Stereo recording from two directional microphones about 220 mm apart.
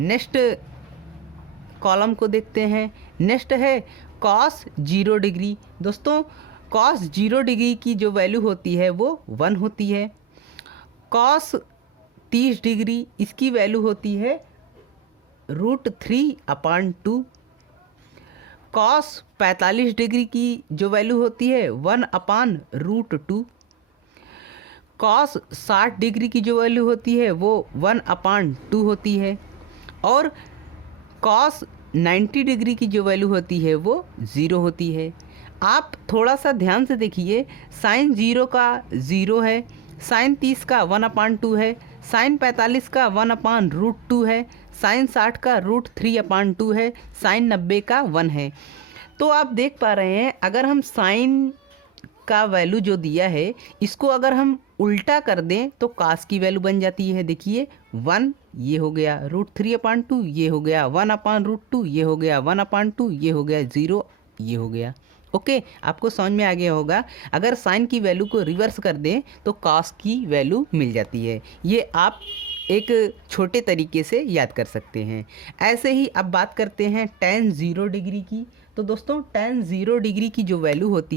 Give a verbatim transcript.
Next column को देखते हैं। नेक्स्ट है कॉस जीरो डिग्री। दोस्तों कॉस जीरो डिग्री की जो वैल्यू होती है वो वन होती है। कॉस तीस डिग्री इसकी वैल्यू होती है root three upon two. Cos पैंतालीस डिग्री की जो वैल्यू होती है one upon root two. Cos साठ डिग्री की जो वैल्यू होती है वो वन अपॉन टू होती है। और कॉस नब्बे डिग्री की जो वैल्यू होती है वो ज़ीरो होती है। आप थोड़ा सा ध्यान से देखिए, साइन ज़ीरो का ज़ीरो है, साइन तीस का वन अपान टू है, साइन पैंतालीस का वन अपान रूट टू है, साइन साठ का रूट थ्री अपान टू है, साइन नब्बे का वन है। तो आप देख पा रहे हैं अगर हम साइन का वैल्यू जो दिया है इसको अगर हम उल्टा कर दें तो कास की वैल्यू बन जाती है। देखिए वन ये हो गया, रूट थ्री अपान टू ये हो गया, वन अपान रूट टू ये हो गया, वन अपान टू ये हो गया, ज़ीरो ये हो गया। ओके, आपको समझ में आ गया होगा। अगर साइन की वैल्यू को रिवर्स कर दें तो कास की वैल्यू मिल जाती है। ये आप एक छोटे तरीके से याद कर सकते हैं। ऐसे ही अब बात करते हैं टेन ज़ीरो डिग्री की। तो दोस्तों टेन ज़ीरो डिग्री की जो वैल्यू होती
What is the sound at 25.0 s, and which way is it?
Speech, 50° right (ahead or behind).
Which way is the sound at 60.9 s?
45° right (ahead or behind).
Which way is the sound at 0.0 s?
45° right (ahead or behind).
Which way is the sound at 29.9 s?
50° right (ahead or behind).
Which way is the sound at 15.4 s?
50° right (ahead or behind).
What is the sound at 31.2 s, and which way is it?
Speech, 45° right (ahead or behind).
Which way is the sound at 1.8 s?
45° right (ahead or behind).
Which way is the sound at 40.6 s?
45° right (ahead or behind).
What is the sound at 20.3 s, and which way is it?
Speech, 50° right (ahead or behind).